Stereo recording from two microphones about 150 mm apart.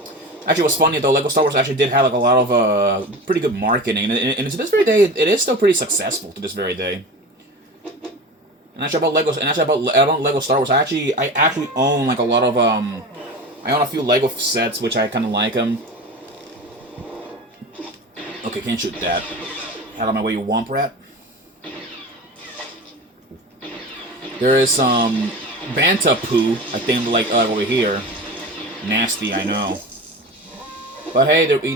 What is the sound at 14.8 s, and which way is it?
A man's voice, 90° right.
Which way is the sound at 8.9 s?
75° right (ahead or behind).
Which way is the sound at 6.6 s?
90° right.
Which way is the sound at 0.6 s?
80° right.